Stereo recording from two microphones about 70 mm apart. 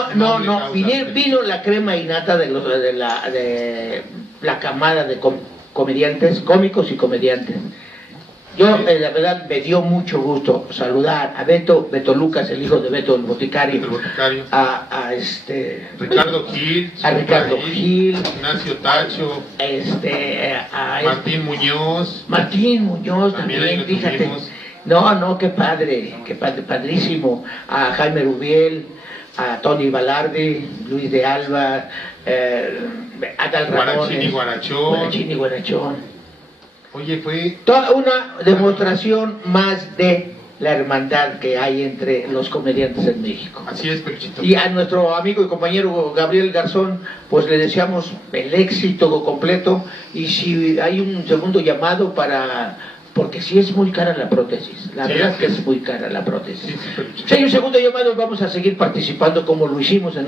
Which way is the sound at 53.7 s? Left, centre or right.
Centre.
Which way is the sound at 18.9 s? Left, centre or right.
Centre.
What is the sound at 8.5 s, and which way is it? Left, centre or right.
Speech, left.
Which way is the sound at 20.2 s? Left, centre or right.
Centre.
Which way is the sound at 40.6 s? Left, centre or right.
Centre.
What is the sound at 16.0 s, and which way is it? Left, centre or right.
A man's voice, centre.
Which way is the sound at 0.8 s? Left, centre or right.
Left.